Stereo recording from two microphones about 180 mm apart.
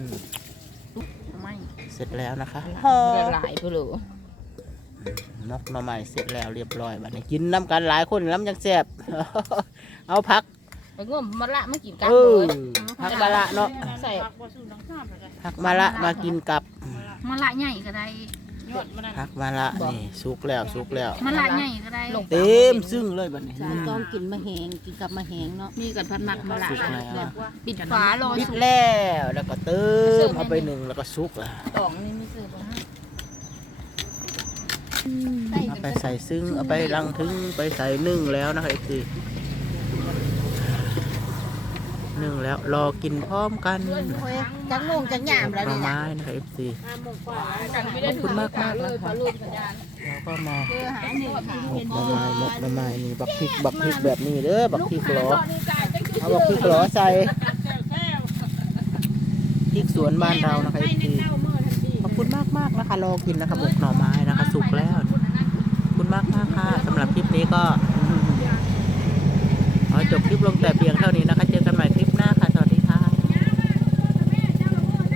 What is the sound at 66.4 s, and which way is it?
Speech, centre (ahead or behind).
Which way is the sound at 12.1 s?
5° left (ahead or behind).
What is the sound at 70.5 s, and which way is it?
Vehicle, 5° left (ahead or behind).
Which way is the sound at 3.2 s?
40° left (ahead or behind).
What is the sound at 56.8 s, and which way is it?
Speech, 10° right (ahead or behind).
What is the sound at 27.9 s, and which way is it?
Speech, 25° left (ahead or behind).